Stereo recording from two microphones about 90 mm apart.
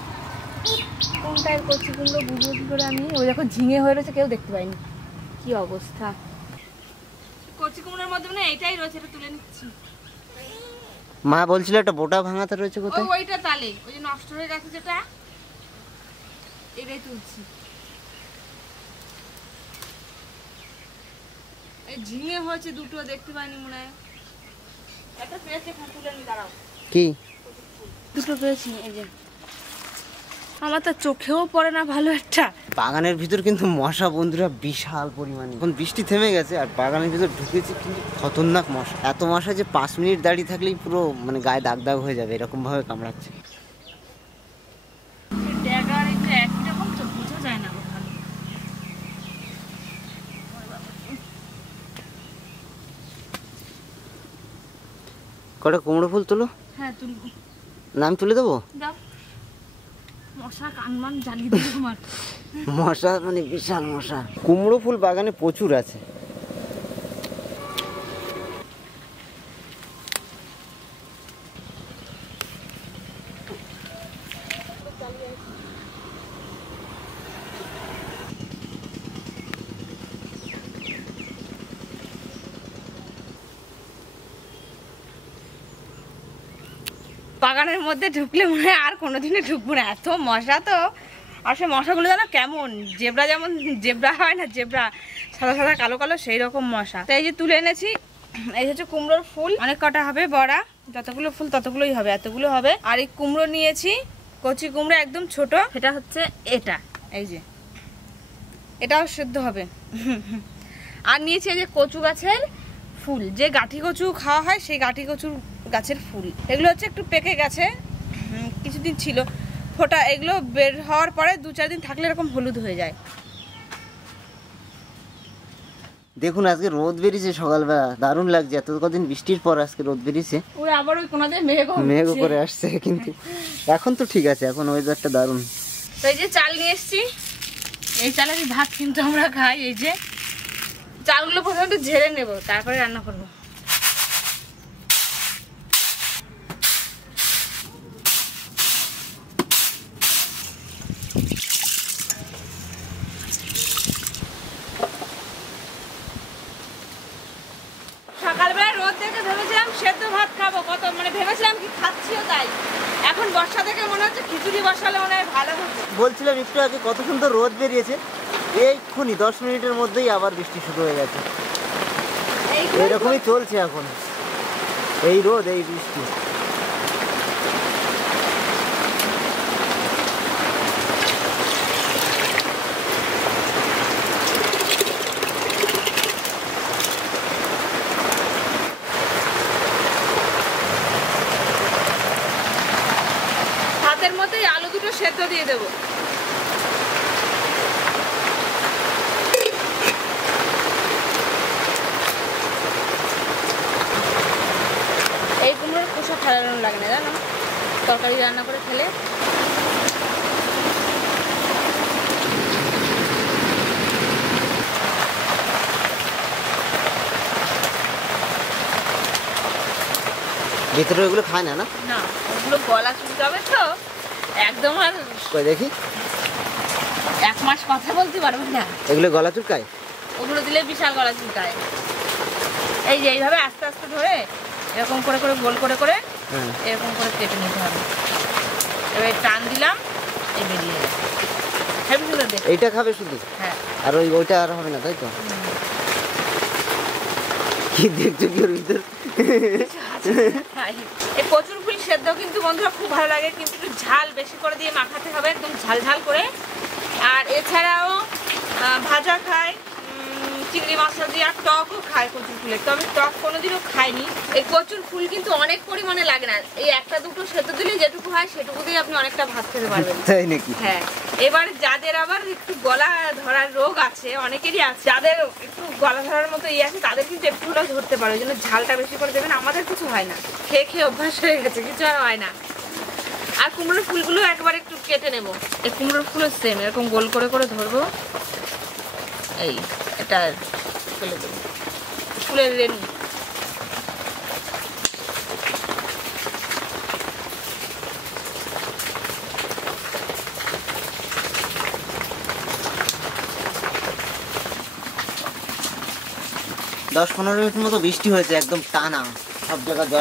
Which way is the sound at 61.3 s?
10° left (ahead or behind).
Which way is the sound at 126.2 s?
5° left (ahead or behind).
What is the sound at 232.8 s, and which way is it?
Speech, 15° left (ahead or behind).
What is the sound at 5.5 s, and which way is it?
Speech, 25° right (ahead or behind).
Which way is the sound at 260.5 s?
5° left (ahead or behind).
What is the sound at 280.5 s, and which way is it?
Speech, centre (ahead or behind).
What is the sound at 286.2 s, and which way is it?
Speech, 10° left (ahead or behind).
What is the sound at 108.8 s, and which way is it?
A woman's voice, 5° right (ahead or behind).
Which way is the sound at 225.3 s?
10° right (ahead or behind).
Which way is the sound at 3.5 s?
15° right (ahead or behind).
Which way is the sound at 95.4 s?
Centre (ahead or behind).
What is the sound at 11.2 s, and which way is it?
Speech, 10° left (ahead or behind).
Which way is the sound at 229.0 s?
15° left (ahead or behind).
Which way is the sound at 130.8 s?
40° right (ahead or behind).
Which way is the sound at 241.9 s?
5° left (ahead or behind).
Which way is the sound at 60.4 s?
20° left (ahead or behind).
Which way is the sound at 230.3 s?
Centre (ahead or behind).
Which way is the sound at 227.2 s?
5° right (ahead or behind).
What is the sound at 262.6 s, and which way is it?
A woman's voice, 5° left (ahead or behind).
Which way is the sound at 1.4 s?
40° right (ahead or behind).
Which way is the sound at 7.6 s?
5° left (ahead or behind).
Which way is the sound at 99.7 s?
5° right (ahead or behind).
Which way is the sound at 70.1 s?
10° left (ahead or behind).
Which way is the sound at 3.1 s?
30° right (ahead or behind).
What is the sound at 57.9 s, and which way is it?
Speech, 10° left (ahead or behind).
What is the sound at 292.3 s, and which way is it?
Speech, 5° left (ahead or behind).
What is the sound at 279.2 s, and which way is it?
Speech, 25° left (ahead or behind).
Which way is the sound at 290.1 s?
10° left (ahead or behind).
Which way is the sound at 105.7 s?
20° left (ahead or behind).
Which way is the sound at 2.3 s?
20° right (ahead or behind).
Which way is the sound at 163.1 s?
Centre (ahead or behind).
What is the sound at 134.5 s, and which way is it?
Speech, 10° right (ahead or behind).